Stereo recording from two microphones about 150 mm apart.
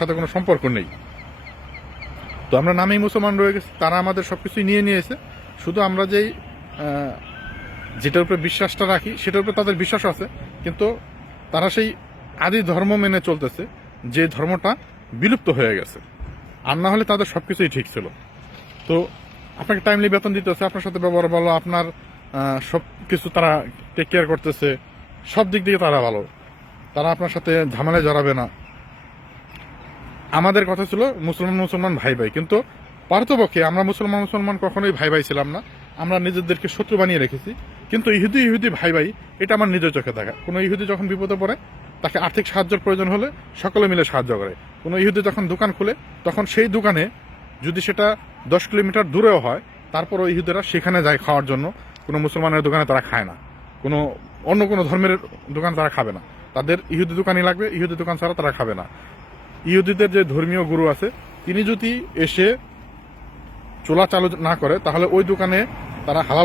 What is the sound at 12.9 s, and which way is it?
A man's voice, 25° right (ahead or behind).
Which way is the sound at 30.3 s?
15° right (ahead or behind).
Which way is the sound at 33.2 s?
Centre (ahead or behind).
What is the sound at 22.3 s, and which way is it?
Speech, 20° right (ahead or behind).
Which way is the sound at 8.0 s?
25° right (ahead or behind).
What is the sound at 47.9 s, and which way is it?
A man's voice, 20° right (ahead or behind).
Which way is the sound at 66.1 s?
Centre (ahead or behind).